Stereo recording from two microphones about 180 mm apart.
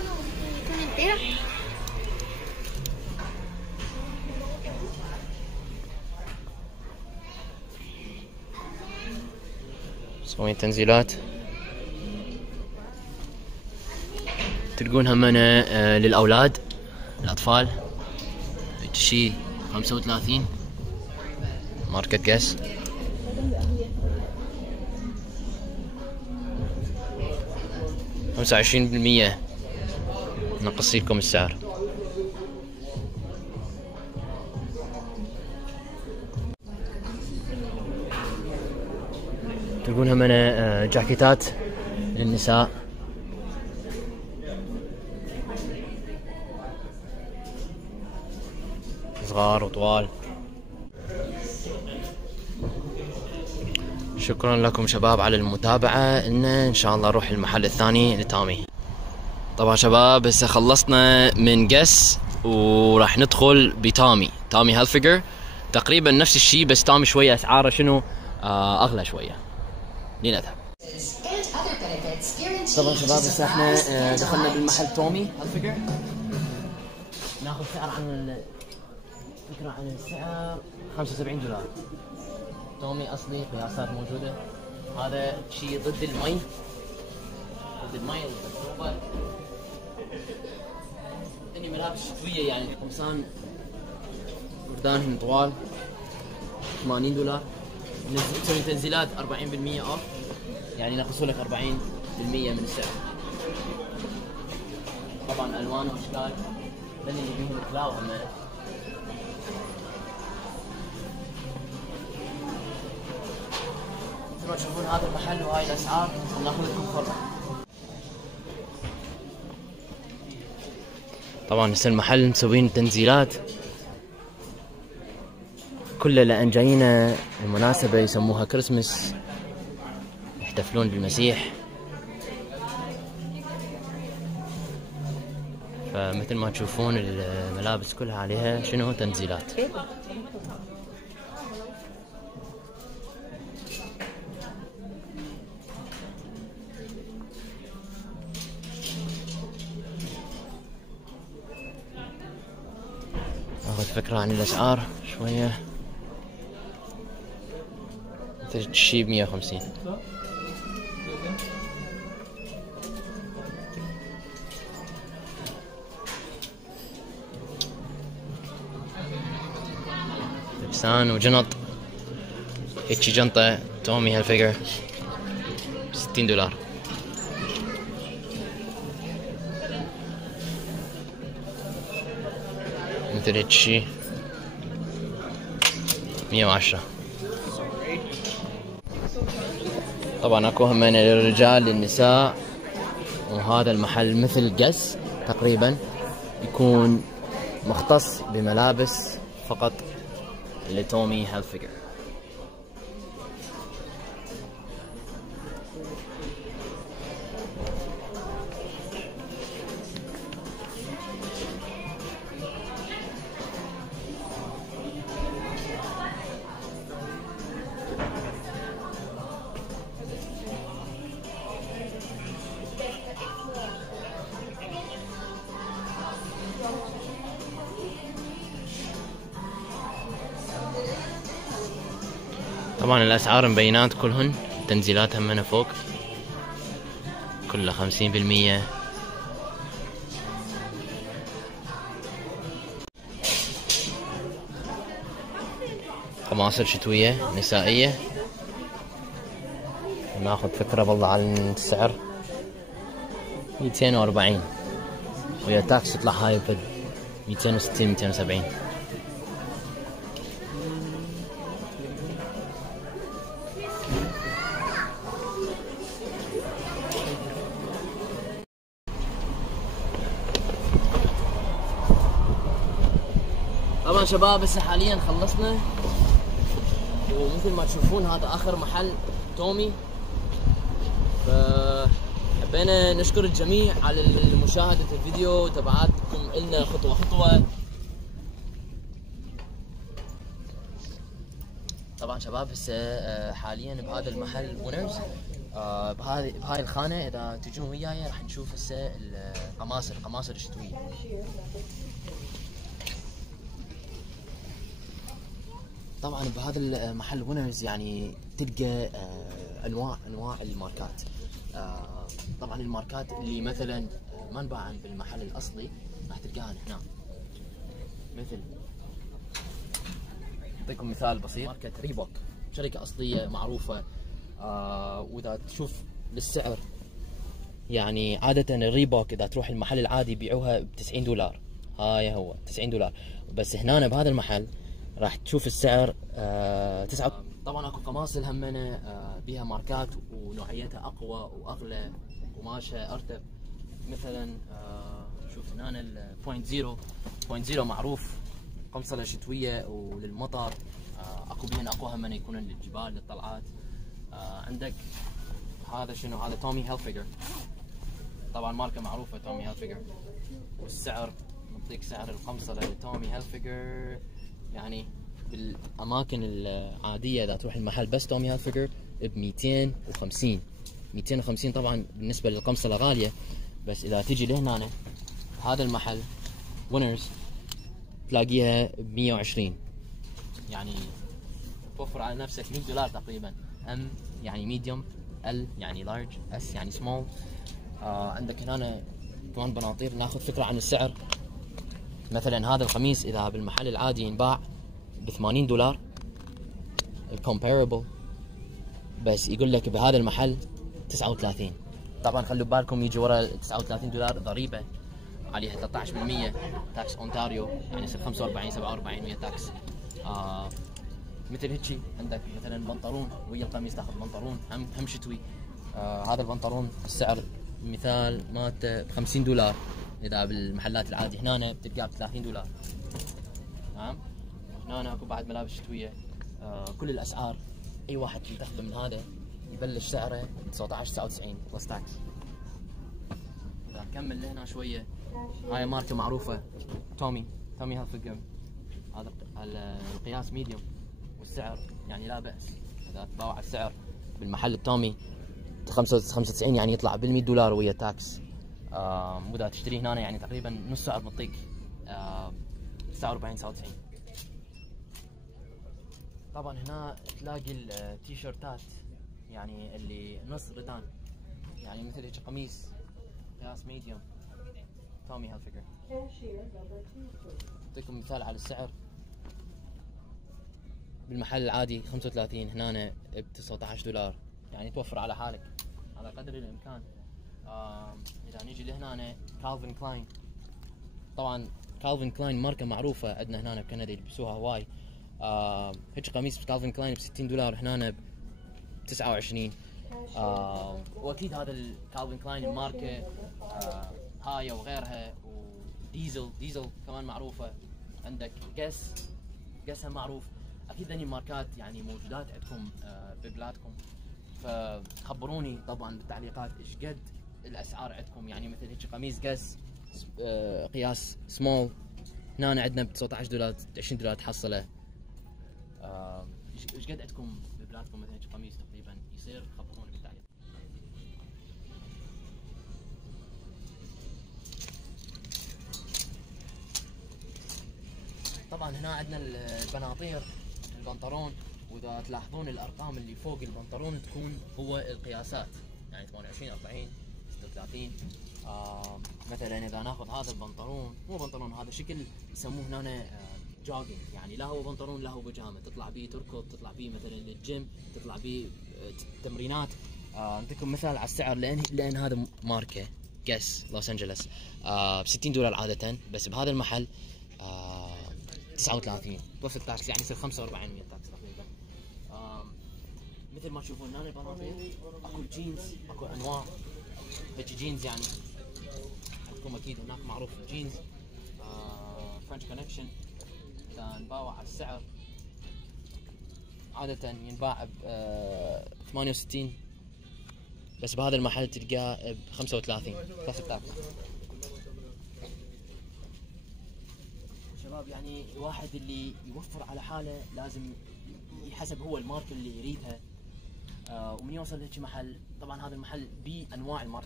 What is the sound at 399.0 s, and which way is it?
Speech, 35° right (ahead or behind).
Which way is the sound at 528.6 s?
55° left (ahead or behind).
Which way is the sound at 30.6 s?
Centre (ahead or behind).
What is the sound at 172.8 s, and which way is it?
Speech, 5° left (ahead or behind).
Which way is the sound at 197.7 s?
15° left (ahead or behind).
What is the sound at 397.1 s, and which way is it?
Speech, 35° right (ahead or behind).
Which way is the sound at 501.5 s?
10° left (ahead or behind).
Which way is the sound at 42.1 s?
20° left (ahead or behind).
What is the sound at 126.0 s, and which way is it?
Speech, 5° left (ahead or behind).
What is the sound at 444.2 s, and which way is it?
Speech, 20° right (ahead or behind).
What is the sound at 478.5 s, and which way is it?
Speech, 5° left (ahead or behind).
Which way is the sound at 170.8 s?
15° left (ahead or behind).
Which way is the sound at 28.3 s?
10° left (ahead or behind).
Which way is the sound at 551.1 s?
75° left (ahead or behind).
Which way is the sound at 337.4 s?
25° left (ahead or behind).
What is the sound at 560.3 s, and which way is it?
Speech, 50° left (ahead or behind).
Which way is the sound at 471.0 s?
60° left (ahead or behind).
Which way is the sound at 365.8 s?
25° left (ahead or behind).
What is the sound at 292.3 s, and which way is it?
Speech, centre (ahead or behind).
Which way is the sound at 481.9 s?
50° left (ahead or behind).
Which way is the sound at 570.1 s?
55° left (ahead or behind).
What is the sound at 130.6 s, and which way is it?
Speech, centre (ahead or behind).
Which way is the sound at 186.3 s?
5° left (ahead or behind).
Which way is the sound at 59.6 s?
5° right (ahead or behind).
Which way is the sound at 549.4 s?
40° left (ahead or behind).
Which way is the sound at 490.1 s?
40° left (ahead or behind).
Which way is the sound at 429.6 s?
25° left (ahead or behind).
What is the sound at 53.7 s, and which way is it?
Speech, 10° left (ahead or behind).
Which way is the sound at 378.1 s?
45° left (ahead or behind).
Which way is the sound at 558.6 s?
55° left (ahead or behind).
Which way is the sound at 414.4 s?
Centre (ahead or behind).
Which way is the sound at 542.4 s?
40° left (ahead or behind).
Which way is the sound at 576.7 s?
35° left (ahead or behind).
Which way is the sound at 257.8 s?
10° left (ahead or behind).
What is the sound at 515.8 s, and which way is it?
Speech, 20° left (ahead or behind).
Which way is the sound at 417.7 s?
50° left (ahead or behind).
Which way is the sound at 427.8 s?
45° left (ahead or behind).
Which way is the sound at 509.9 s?
30° left (ahead or behind).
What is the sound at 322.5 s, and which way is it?
Speech, 25° left (ahead or behind).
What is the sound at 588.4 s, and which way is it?
Speech, 35° left (ahead or behind).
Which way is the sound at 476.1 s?
10° left (ahead or behind).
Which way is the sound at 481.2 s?
30° left (ahead or behind).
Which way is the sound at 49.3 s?
20° left (ahead or behind).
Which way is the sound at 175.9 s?
5° left (ahead or behind).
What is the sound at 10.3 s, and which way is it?
Speech, 15° left (ahead or behind).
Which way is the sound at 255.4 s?
15° left (ahead or behind).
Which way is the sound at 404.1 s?
10° right (ahead or behind).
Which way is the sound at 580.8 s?
45° left (ahead or behind).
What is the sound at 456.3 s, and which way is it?
Speech, 10° left (ahead or behind).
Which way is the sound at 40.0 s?
5° left (ahead or behind).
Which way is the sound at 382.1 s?
5° right (ahead or behind).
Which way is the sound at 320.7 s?
15° left (ahead or behind).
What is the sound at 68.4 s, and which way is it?
Speech, centre (ahead or behind).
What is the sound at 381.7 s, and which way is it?
Speech, 5° right (ahead or behind).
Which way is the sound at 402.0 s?
20° right (ahead or behind).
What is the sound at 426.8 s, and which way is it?
Speech, 25° left (ahead or behind).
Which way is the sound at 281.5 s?
Centre (ahead or behind).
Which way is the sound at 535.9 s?
70° left (ahead or behind).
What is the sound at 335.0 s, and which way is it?
Speech, 40° left (ahead or behind).